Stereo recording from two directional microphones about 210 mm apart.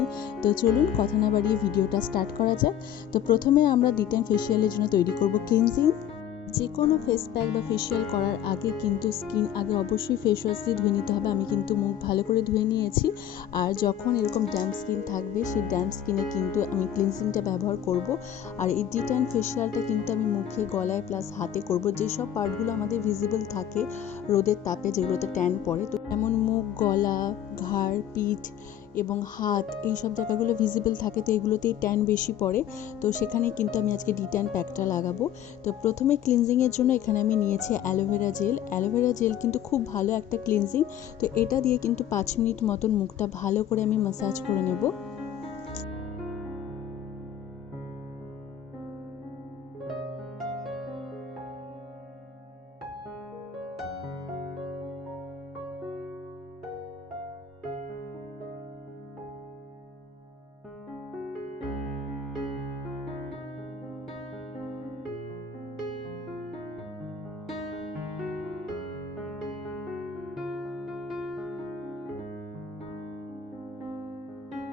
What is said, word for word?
তো চলুন কথা না বাড়িয়ে ভিডিওটা স্টার্ট করা যাক। তো প্রথমে আমরা ডি টেন ফেসিয়ালের জন্য তৈরি করব ক্লিনজিং। যে কোনো ফেস প্যাক বা ফেসিয়াল করার আগে কিন্তু স্কিন আগে অবশ্যই ফেস ওয়াশ দিয়ে ধুয়ে নিতে হবে। আমি কিন্তু মুখ ভালো করে ধুয়ে নিয়েছি। আর যখন এরকম ড্যাম্প স্কিন থাকবে সেই ড্যাম্প স্কিনে কিন্তু আমি ক্লিনজিংটা ব্যবহার করব। আর এই ডি টেন ফেসিয়ালটা কিন্তু আমি মুখে, গলায় প্লাস হাতে করব। যেসব পার্টগুলো আমাদের ভিজিবল থাকে রোদের তাপে, যেগুলোতে ট্যান পড়ে, তো যেমন মুখ, গলা, ঘাড়, পিঠ এবং হাত, এই সব জায়গাগুলো ভিজিবল থাকে, তো এগুলোতেই ট্যান বেশি পড়ে। তো সেখানে কিন্তু আমি আজকে ডি টেন প্যাকটা লাগাবো। তো প্রথমে ক্লিনজিংয়ের জন্য এখানে আমি নিয়েছি অ্যালোভেরা জেল। অ্যালোভেরা জেল কিন্তু খুব ভালো একটা ক্লিনজিং। তো এটা দিয়ে কিন্তু পাঁচ মিনিট মতন মুখটা ভালো করে আমি ম্যাসাজ করে নেব।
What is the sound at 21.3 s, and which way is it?
Speech, 35° left (ahead or behind).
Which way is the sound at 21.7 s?
10° left (ahead or behind).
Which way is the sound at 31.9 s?
10° left (ahead or behind).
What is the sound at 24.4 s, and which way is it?
Speech, 35° left (ahead or behind).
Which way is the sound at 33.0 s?
35° left (ahead or behind).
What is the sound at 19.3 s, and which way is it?
Speech, 35° left (ahead or behind).